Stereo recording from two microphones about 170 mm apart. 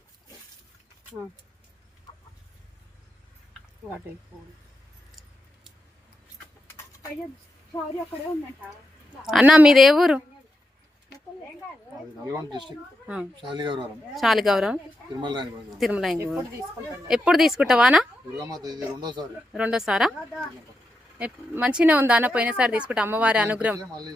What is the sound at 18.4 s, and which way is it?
Speech, 20° right (ahead or behind).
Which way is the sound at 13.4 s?
30° right (ahead or behind).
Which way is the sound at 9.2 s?
5° right (ahead or behind).